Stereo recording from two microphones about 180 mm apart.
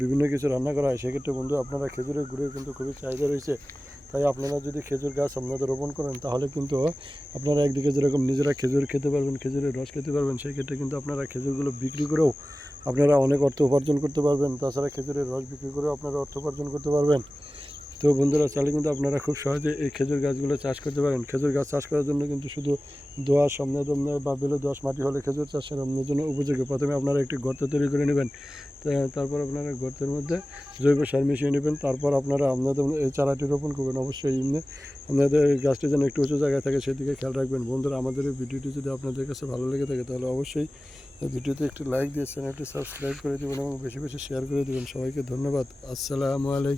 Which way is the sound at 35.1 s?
5° right (ahead or behind).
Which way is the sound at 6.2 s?
25° right (ahead or behind).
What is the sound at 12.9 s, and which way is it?
Speech, 15° right (ahead or behind).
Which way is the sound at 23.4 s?
10° right (ahead or behind).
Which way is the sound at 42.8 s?
5° right (ahead or behind).